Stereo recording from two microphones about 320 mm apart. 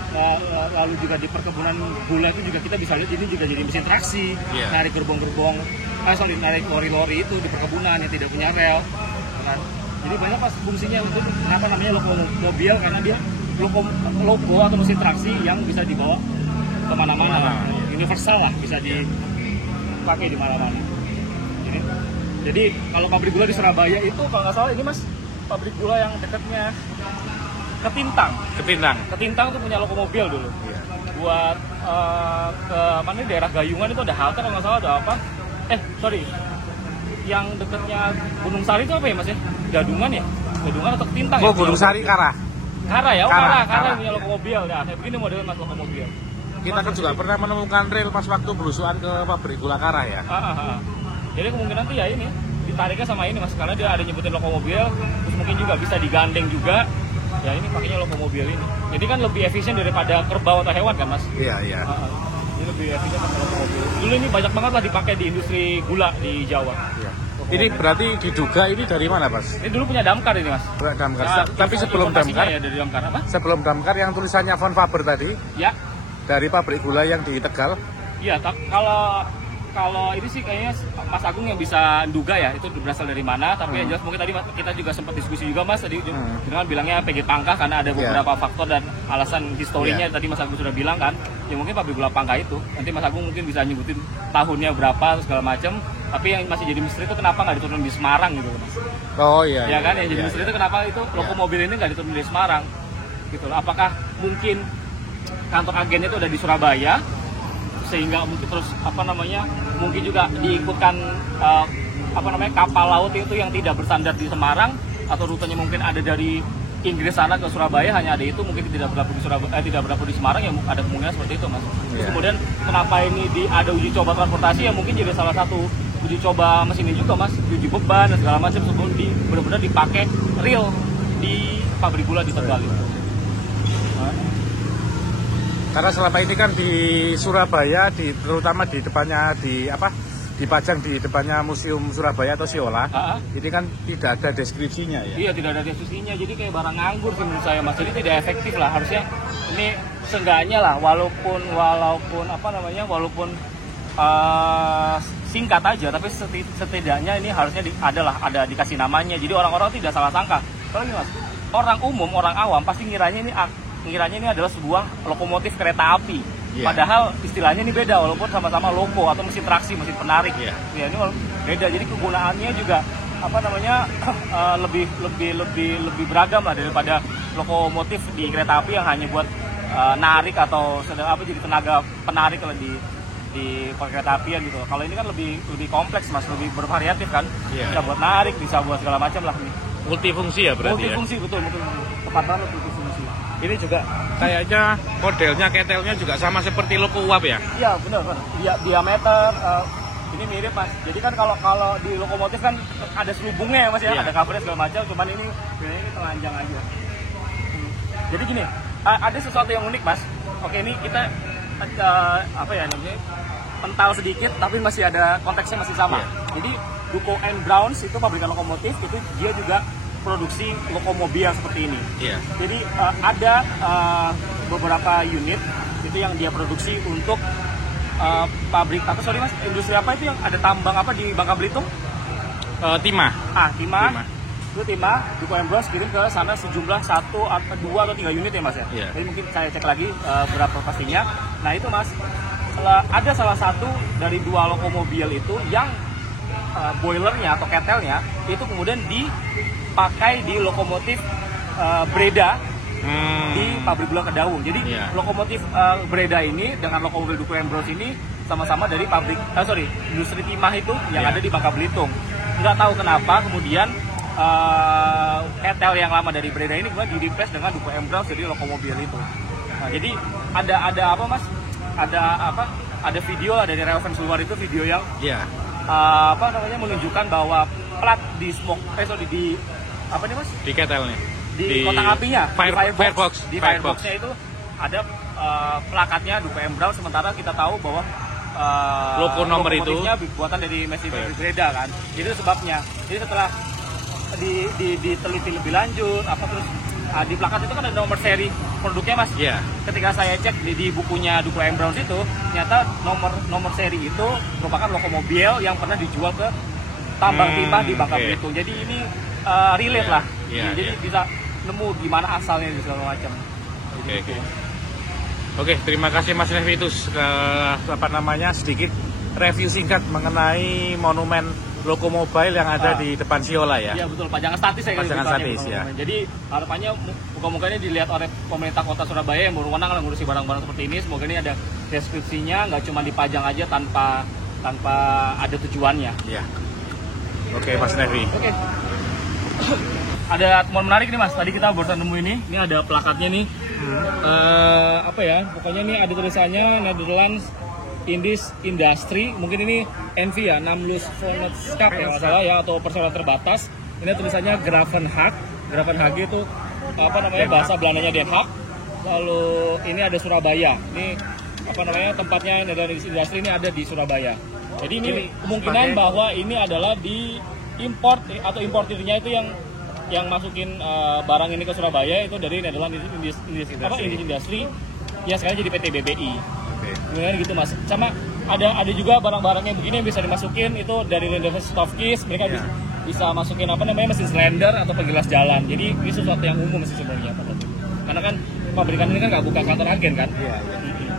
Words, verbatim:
Lalu juga di perkebunan gula itu juga kita bisa lihat ini juga jadi mesin traksi, yeah. narik gerbong-gerbong, ah sorry narik lori-lori itu di perkebunan yang tidak punya rel, kan? Jadi banyak pas fungsinya untuk apa namanya lokomobil karena dia lokom, logo atau mesin traksi yang bisa dibawa kemana-mana, Mana, ya. universal lah, bisa dipakai di mana-mana. Jadi, jadi kalau pabrik gula di Surabaya itu kalau nggak salah ini mas pabrik gula yang dekatnya Ketintang. Ketintang. Ketintang tuh punya lokomobil dulu. Iya. Buat uh, ke mana daerah Gayungan itu ada halte kalau nggak salah ada apa? Eh sorry, yang dekatnya Gunung Sari itu apa ya mas ya? Gadungan ya? Gadungan atau Ketintang? Oh ya? Gunung Sari Kara. Kara ya? Oh Kara, Kara, Kara, Kara punya lokomobil. Nah kayak begini modelnya mas lokomobil. Kita kan juga pernah menemukan rel pas waktu belusuan ke pabrik gula Kara ya. Ah, ah, ah. Jadi kemungkinan tuh ya ini ditariknya sama ini mas, karena dia ada nyebutin lokomobil, terus mungkin juga bisa digandeng juga. Ya ini pakainya lokomobil ini. Jadi kan lebih efisien daripada kerbau atau hewan kan mas? Iya iya. Uh, ini lebih efisien sama lokomobil. Dulu ini banyak banget lah dipakai di industri gula di Jawa. Iya. Ini berarti diduga ini dari mana mas? Ini dulu punya damkar ini mas. Punya damkar. Nah, tapi sebelum damkar, ya dari damkar apa? Sebelum damkar yang tulisannya Von Faber tadi? Ya. Dari pabrik gula yang di Tegal? Iya. Kalau kalau ini sih kayaknya Mas Agung yang bisa duga ya itu berasal dari mana, tapi hmm. yang jelas mungkin tadi kita juga sempat diskusi juga mas tadi hmm. dengan bilangnya P G Pangkah karena ada beberapa yeah. faktor dan alasan historinya yeah. tadi Mas Agung sudah bilang kan ya mungkin pabrik gula Pangkah itu nanti Mas Agung mungkin bisa nyebutin tahunnya berapa segala macam, tapi yang masih jadi misteri itu kenapa nggak diturun di Semarang gitu mas. Oh iya ya kan yang jadi yeah, misteri yeah. itu kenapa itu yeah. lokomobil ini nggak diturun di Semarang gitu loh. Apakah mungkin kantor agennya itu ada di Surabaya sehingga mungkin terus apa namanya mungkin juga diikutkan uh, apa namanya kapal laut itu yang tidak bersandar di Semarang atau rutenya mungkin ada dari Inggris sana ke Surabaya hanya ada itu mungkin tidak berlaku di Surabaya eh, tidak berlaku di Semarang ya ada kemungkinan seperti itu mas. Terus yeah. kemudian kenapa ini di ada uji coba transportasi ya mungkin jadi salah satu uji coba mesin ini juga mas, uji beban dan segala macam sebelum di benar-benar dipakai real di pabrik gula di Tegal itu. Nah. Karena selama ini kan di Surabaya, di, terutama di depannya di apa dipajang di depannya Museum Surabaya atau Siola, uh-huh. ini kan tidak ada deskripsinya ya. Iya tidak ada deskripsinya, jadi kayak barang nganggur sih menurut saya mas. Jadi tidak efektif lah harusnya ini seenggaknya lah walaupun walaupun apa namanya walaupun uh, singkat aja, tapi setidaknya ini harusnya di, adalah ada dikasih namanya. Jadi orang-orang tidak salah sangka. Kalau gini mas, orang umum orang awam pasti ngiranya ini ngiranya ini adalah sebuah lokomotif kereta api, yeah. padahal istilahnya ini beda walaupun sama-sama loko atau mesin traksi, mesin penarik, yeah. ya ini beda. Jadi kegunaannya juga apa namanya uh, lebih lebih lebih lebih beragam lah daripada lokomotif di kereta api yang hanya buat uh, narik atau sedang apa jadi tenaga penarik kalau di di kereta apian gitu. Kalau ini kan lebih lebih kompleks mas, lebih bervariatif kan, yeah. bisa buat narik, bisa buat segala macam lah nih. Multifungsi ya berarti. Multifungsi ya? Betul betul. Tepat banget multifungsi. Ini juga kayaknya modelnya ketelnya juga sama seperti loko uap ya? Iya benar, dia diameter uh, ini mirip mas. Jadi kan kalau kalau di lokomotif kan ada selubungnya ya mas ya, iya. ada covernya segala macam. Cuman ini ini telanjang aja. Hmm. Jadi gini, ada sesuatu yang unik mas. Oke ini kita uh, apa ya namanya? kental sedikit tapi masih ada konteksnya masih sama. Yeah. Jadi Duco and Browns itu pabrikan lokomotif, itu dia juga produksi lokomobil seperti ini. Yeah. Jadi uh, ada uh, beberapa unit itu yang dia produksi untuk uh, pabrik apa sorry mas industri apa itu yang ada tambang apa di Bangka Belitung? Uh, timah. Ah timah. timah. Itu timah. Duco and Browns kirim ke sana sejumlah satu atau dua atau tiga unit ya mas ya. Yeah. Jadi mungkin saya cek lagi uh, berapa pastinya. Nah itu mas ada salah satu dari dua lokomobil itu yang uh, boilernya atau ketelnya itu kemudian dipakai di lokomotif uh, Breda hmm. di pabrik gula Kedaung. Jadi yeah. lokomotif uh, Breda ini dengan lokomobil Duco and Browns ini sama-sama dari pabrik, uh, sorry industri timah itu yang yeah. ada di Bangka Belitung. Nggak tahu kenapa kemudian uh, ketel yang lama dari Breda ini kemudian di-replace dengan Duco and Browns jadi lokomobil itu. Nah, jadi ada ada apa mas? Ada apa? Ada video lah dari Relevan Luar itu video yang yeah. uh, apa namanya menunjukkan bahwa plat di smoke, eh sorry di apa nih mas? Di ketelnya. Di, di kotak apinya. Fire, di firebox. Di fireboxnya itu ada uh, plakatnya Duco and Browns, sementara kita tahu bahwa uh, logo nomor itu buatan dari mesin Breda kan. Jadi itu sebabnya. Jadi setelah di, di, diteliti lebih lanjut, apa terus uh, di plakat itu kan ada nomor seri produknya mas. Yeah. Ketika saya cek di, di bukunya Duco and Browns itu, ternyata nomor nomor seri itu merupakan lokomobil yang pernah dijual ke tambang hmm, timah di Bangka Belitung. Okay. Jadi ini uh, relate yeah. lah. Yeah, jadi yeah. bisa nemu gimana asalnya di segala macam. Oke okay, oke. Okay. Oke okay, terima kasih Mas Revitus uh, apa namanya sedikit review singkat mengenai monumen lokomobil yang ada ah. di depan Siola ya. Iya betul, pajangan statis ya. Pajangan statis ya. Jadi harapannya moga-moga ini dilihat oleh pemerintah Kota Surabaya yang berwenang lah ngurusi barang-barang seperti ini. Semoga ini ada deskripsinya, nggak cuma dipajang aja tanpa tanpa ada tujuannya. Iya. Oke, okay, Mas Nevi. Oke. Okay. Ada temuan menarik nih Mas. Tadi kita barusan nemu ini. Ini ada plakatnya nih. Hmm. Uh, apa ya? Pokoknya ini ada tulisannya Netherlands Indies Industry, mungkin ini N V ya, Namlusfonetskap ya masalah ya, atau perseroan terbatas. Ini tulisannya Gravenhage, Gravenhage itu apa namanya bahasa Belandanya Den Haag. Lalu ini ada Surabaya, ini apa namanya tempatnya Netherlands Industry ini ada di Surabaya. Jadi ini, ini kemungkinan bahwa ini adalah di import atau importirnya itu yang yang masukin uh, barang ini ke Surabaya itu dari Netherlands Industry, apa Indies Industry yang sekarang jadi P T B B I. Kemudian gitu Mas. Sama ada ada juga barang-barang yang begini yang bisa dimasukin itu dari Netherlands Stofkis, mereka yeah. bisa, bisa masukin apa namanya mesin slender atau penggilas jalan. Jadi ini sesuatu yang umum sih sebenarnya. Karena kan pabrikan ini kan nggak buka kantor agen kan. Yeah, yeah.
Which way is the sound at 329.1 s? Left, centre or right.
Centre.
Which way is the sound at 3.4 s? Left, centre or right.
Right.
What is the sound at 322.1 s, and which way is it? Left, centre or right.
A man's voice, centre.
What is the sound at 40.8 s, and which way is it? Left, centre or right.
A man's voice, centre.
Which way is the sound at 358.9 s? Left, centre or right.
Right.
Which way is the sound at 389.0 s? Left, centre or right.
Right.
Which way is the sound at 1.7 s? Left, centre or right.
Right.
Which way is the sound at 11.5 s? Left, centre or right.
Right.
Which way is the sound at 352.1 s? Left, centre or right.
Right.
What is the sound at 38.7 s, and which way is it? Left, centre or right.
Speech, centre.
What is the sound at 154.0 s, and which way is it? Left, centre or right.
Speech, centre.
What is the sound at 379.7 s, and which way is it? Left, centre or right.
Speech, centre.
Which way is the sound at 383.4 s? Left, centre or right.
Centre.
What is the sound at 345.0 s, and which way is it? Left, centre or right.
Speech, right.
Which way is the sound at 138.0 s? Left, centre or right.
Centre.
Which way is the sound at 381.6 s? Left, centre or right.
Right.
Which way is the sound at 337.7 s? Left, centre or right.
Centre.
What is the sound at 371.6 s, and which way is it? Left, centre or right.
Speech, right.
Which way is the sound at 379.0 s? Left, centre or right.
Centre.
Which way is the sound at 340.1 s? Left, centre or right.
Centre.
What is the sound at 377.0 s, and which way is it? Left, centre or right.
Speech, right.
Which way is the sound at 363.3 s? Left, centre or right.
Right.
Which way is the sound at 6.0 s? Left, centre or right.
Right.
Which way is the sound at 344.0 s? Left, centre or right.
Right.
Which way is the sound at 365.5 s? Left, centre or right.
Right.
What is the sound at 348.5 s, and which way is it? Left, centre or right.
Speech, right.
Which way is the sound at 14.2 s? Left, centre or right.
Right.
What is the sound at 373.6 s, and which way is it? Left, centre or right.
Speech, right.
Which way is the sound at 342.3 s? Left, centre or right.
Right.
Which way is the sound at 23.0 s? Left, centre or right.
Right.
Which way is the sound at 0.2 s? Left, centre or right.
Right.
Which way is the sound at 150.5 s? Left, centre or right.
Centre.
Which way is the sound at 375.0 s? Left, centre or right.
Centre.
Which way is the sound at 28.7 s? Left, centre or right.
Centre.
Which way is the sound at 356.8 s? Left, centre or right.
Right.